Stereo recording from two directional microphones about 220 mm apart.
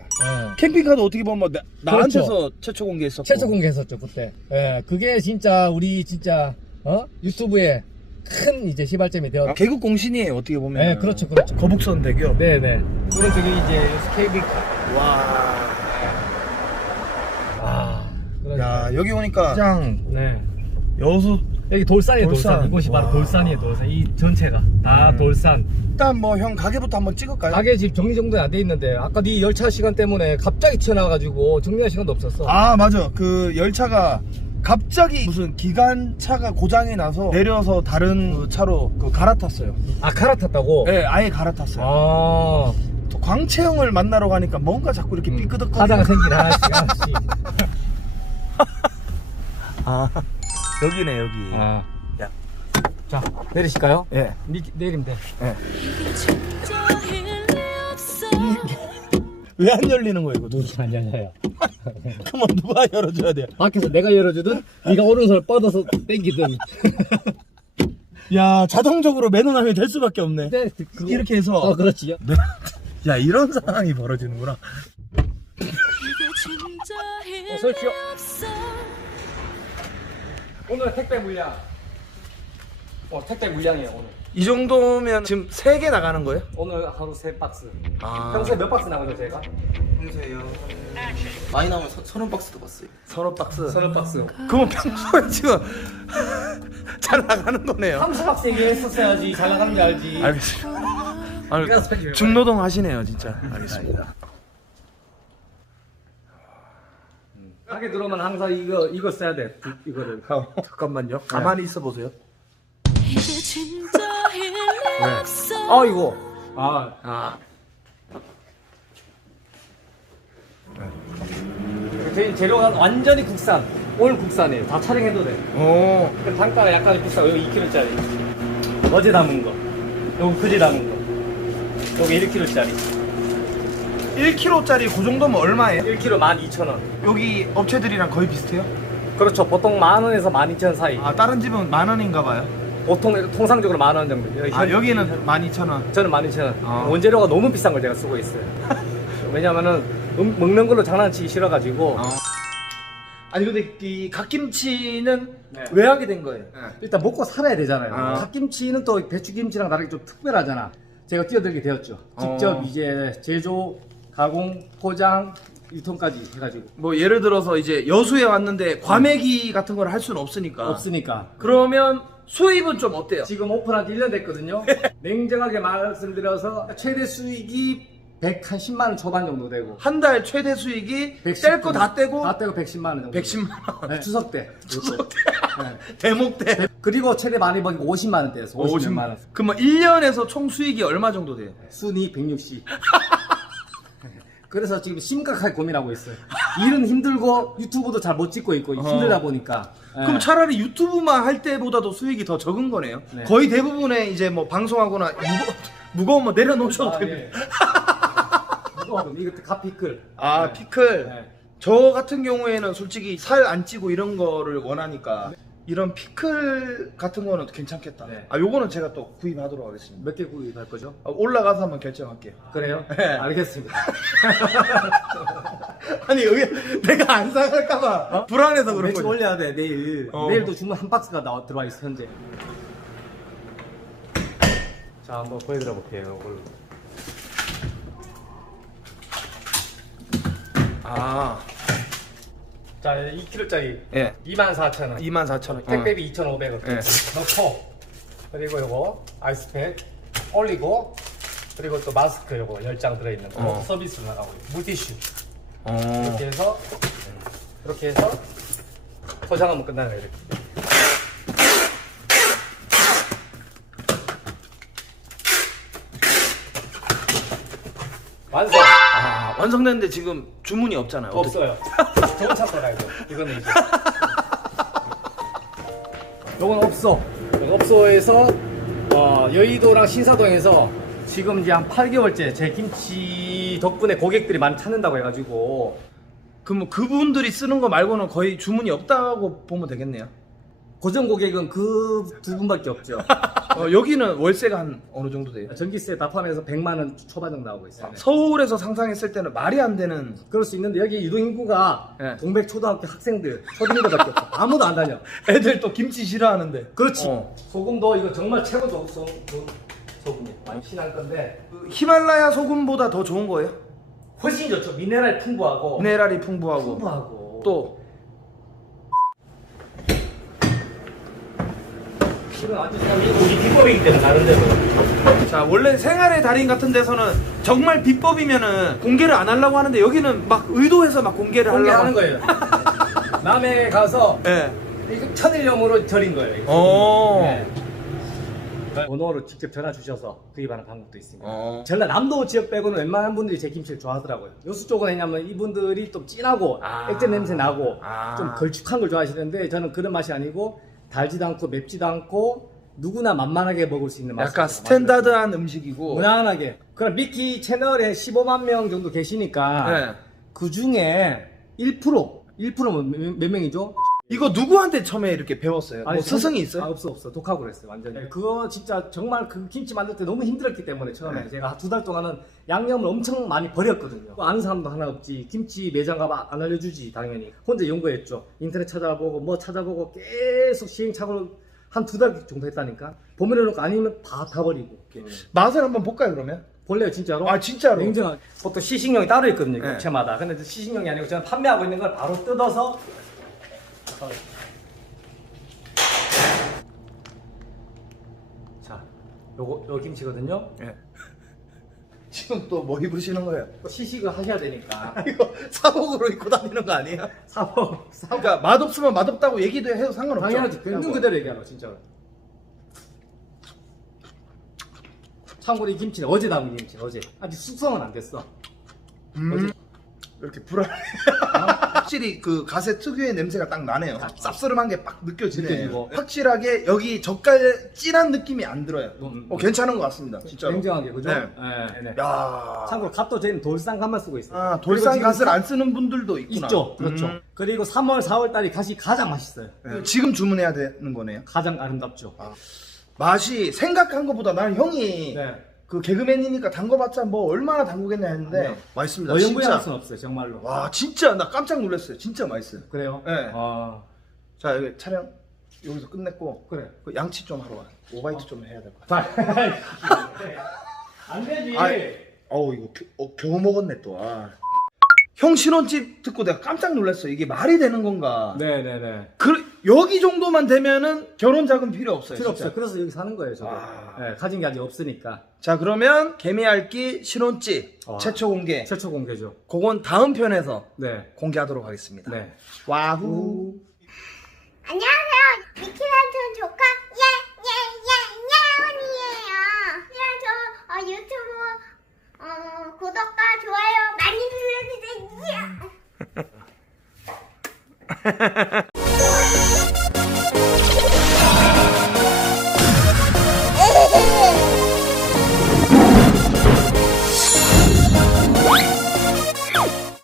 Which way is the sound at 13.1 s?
Centre (ahead or behind).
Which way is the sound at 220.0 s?
15° left (ahead or behind).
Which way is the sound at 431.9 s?
Centre (ahead or behind).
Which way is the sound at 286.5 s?
Centre (ahead or behind).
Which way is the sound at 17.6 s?
20° left (ahead or behind).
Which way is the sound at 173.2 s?
15° left (ahead or behind).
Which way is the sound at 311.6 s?
5° left (ahead or behind).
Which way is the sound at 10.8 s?
20° left (ahead or behind).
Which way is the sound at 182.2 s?
15° left (ahead or behind).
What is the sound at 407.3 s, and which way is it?
Speech, 10° left (ahead or behind).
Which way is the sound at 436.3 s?
15° left (ahead or behind).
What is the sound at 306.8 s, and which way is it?
Speech, 20° left (ahead or behind).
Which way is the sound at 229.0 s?
15° left (ahead or behind).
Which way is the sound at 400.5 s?
5° right (ahead or behind).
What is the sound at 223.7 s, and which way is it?
Neigh, 5° right (ahead or behind).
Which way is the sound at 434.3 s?
Centre (ahead or behind).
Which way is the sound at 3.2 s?
20° left (ahead or behind).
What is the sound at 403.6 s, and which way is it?
Speech, 10° left (ahead or behind).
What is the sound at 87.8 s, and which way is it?
A man's voice, centre (ahead or behind).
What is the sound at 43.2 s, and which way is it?
Speech, 10° right (ahead or behind).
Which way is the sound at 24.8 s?
40° left (ahead or behind).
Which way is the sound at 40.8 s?
10° right (ahead or behind).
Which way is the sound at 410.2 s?
15° left (ahead or behind).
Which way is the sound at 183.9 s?
15° left (ahead or behind).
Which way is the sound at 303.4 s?
5° right (ahead or behind).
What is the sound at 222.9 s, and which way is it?
Neigh, 5° right (ahead or behind).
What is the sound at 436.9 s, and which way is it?
Speech, centre (ahead or behind).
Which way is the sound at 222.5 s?
15° left (ahead or behind).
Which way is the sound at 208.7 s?
5° right (ahead or behind).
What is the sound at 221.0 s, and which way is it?
Neigh, centre (ahead or behind).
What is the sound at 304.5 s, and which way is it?
Speech, 15° left (ahead or behind).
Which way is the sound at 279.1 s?
40° right (ahead or behind).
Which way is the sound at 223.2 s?
15° left (ahead or behind).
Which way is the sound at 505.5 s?
Centre (ahead or behind).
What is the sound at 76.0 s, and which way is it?
Neigh, centre (ahead or behind).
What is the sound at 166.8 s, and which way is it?
A man's voice, 5° right (ahead or behind).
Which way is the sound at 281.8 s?
5° right (ahead or behind).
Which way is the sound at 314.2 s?
10° right (ahead or behind).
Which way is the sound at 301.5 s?
15° left (ahead or behind).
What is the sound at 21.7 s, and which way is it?
Speech, 35° left (ahead or behind).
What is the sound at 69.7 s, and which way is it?
Speech, 5° left (ahead or behind).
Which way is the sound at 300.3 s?
15° left (ahead or behind).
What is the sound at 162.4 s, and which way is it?
A man's voice, 15° left (ahead or behind).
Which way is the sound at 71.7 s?
25° left (ahead or behind).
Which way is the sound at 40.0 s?
15° left (ahead or behind).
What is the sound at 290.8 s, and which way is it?
Speech, 15° left (ahead or behind).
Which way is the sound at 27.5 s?
20° left (ahead or behind).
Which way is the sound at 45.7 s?
15° left (ahead or behind).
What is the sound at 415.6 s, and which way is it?
Speech, 20° left (ahead or behind).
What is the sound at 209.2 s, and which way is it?
A man's voice, 15° left (ahead or behind).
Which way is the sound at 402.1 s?
Centre (ahead or behind).